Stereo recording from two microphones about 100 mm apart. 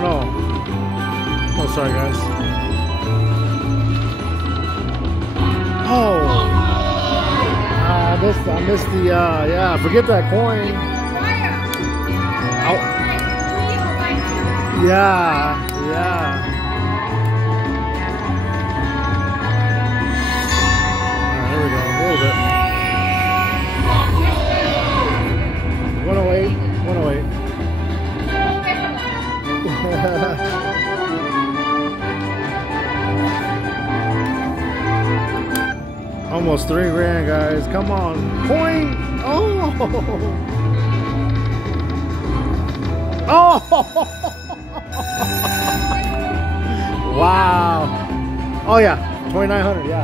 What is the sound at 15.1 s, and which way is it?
Speech, 5° right (ahead or behind).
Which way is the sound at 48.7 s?
5° right (ahead or behind).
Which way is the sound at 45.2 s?
35° right (ahead or behind).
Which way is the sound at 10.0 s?
30° right (ahead or behind).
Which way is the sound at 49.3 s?
10° right (ahead or behind).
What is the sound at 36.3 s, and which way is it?
Speech, 10° right (ahead or behind).